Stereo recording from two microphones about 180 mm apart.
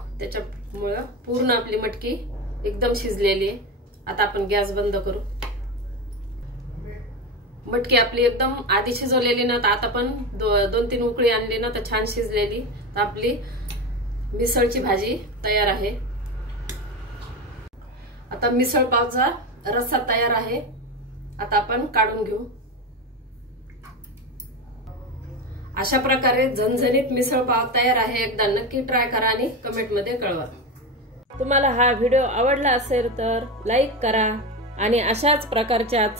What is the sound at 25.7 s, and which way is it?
A woman's voice, 55° right (ahead or behind).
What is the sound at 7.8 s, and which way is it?
A woman's voice, 60° right (ahead or behind).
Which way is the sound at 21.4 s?
55° right (ahead or behind).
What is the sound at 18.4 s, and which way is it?
A woman's voice, 55° right (ahead or behind).